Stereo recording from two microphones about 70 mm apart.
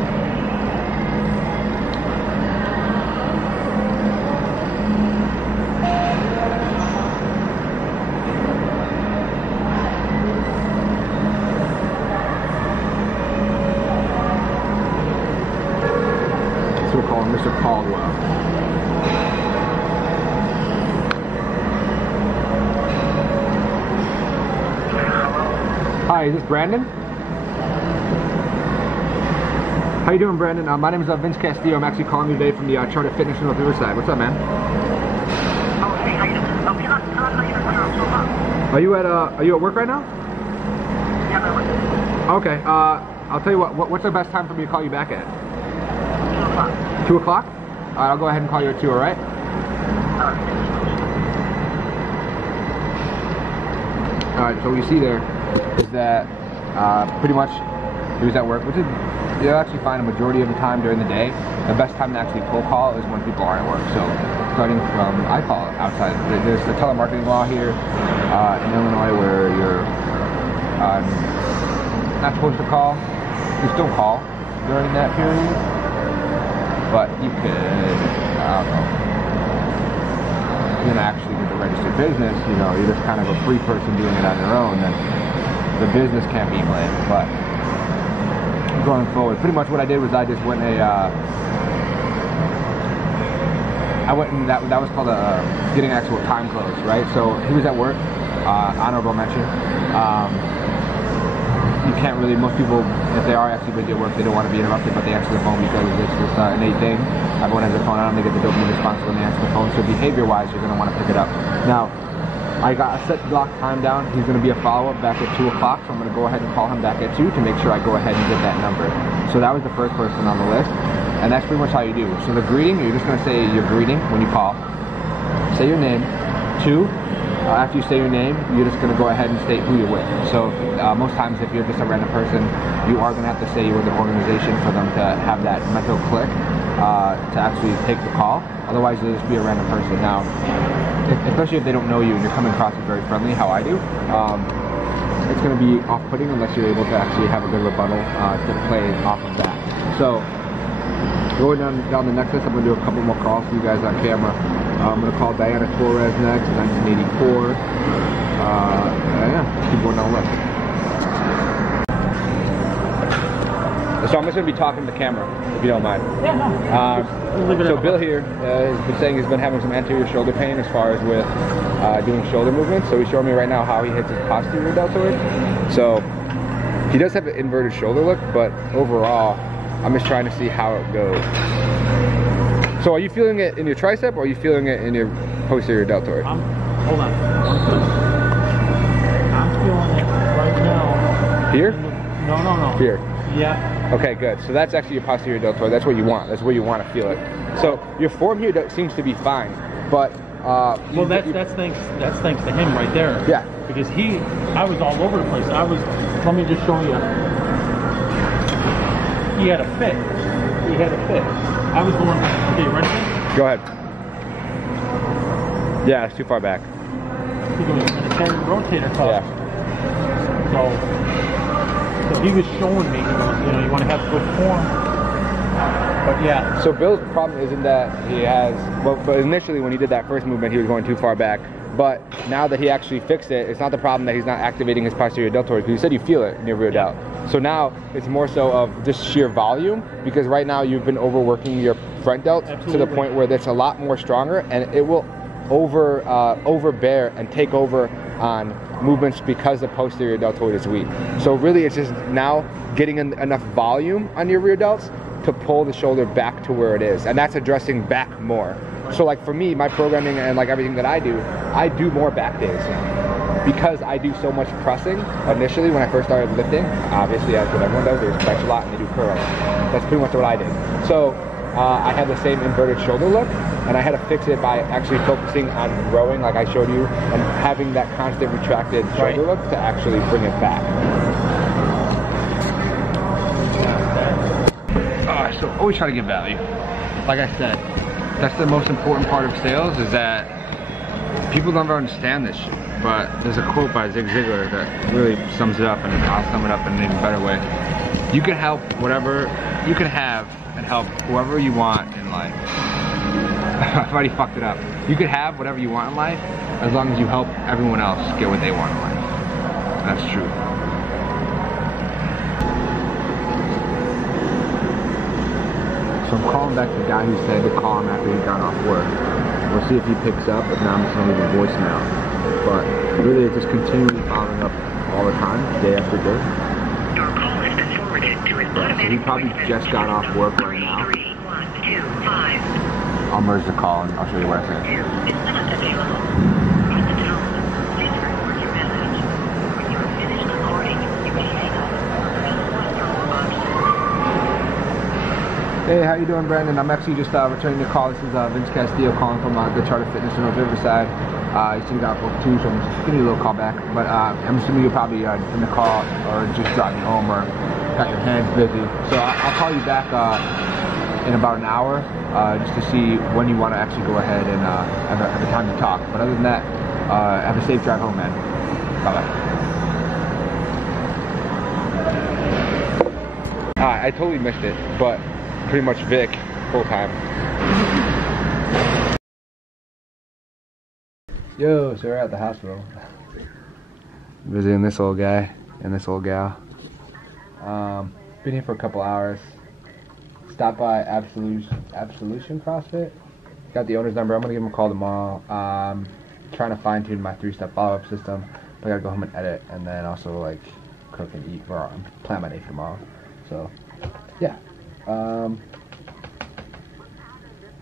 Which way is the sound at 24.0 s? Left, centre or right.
Right.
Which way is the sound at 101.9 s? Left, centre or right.
Right.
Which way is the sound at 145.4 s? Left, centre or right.
Right.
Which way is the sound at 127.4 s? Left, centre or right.
Right.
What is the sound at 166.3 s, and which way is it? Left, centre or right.
Speech, right.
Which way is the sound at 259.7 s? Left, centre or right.
Right.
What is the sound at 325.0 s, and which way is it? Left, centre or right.
Speech, right.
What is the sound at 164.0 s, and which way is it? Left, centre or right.
Speech, centre.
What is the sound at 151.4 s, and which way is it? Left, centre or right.
Speech, right.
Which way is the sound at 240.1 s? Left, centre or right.
Centre.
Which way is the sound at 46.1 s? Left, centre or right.
Right.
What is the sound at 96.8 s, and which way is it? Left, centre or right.
Speech, right.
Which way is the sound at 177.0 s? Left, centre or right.
Centre.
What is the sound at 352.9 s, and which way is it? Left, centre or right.
Speech, right.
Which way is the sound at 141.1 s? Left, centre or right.
Right.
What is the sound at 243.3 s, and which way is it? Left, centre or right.
A man's voice, centre.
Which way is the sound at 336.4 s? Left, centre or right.
Right.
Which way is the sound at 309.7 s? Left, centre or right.
Right.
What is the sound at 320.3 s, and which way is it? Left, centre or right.
Speech, right.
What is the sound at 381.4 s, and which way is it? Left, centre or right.
Speech, right.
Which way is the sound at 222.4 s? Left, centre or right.
Centre.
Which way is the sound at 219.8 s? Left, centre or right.
Right.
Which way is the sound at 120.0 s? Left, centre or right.
Right.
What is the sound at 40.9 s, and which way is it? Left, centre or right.
Speech, right.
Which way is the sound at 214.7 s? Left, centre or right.
Right.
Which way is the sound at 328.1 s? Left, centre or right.
Right.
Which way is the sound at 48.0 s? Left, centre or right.
Right.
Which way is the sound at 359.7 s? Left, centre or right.
Right.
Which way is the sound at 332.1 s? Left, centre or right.
Right.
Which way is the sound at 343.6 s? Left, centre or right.
Right.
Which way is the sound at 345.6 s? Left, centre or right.
Right.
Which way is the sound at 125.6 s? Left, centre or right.
Right.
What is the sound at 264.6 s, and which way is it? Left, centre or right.
Speech, right.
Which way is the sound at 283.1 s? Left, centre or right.
Right.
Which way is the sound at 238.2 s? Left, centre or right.
Centre.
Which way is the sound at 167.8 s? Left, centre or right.
Right.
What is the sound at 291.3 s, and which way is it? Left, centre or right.
Speech, right.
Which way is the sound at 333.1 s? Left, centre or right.
Right.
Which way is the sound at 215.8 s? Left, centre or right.
Right.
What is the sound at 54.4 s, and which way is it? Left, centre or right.
Speech, right.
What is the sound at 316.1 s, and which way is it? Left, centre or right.
Speech, right.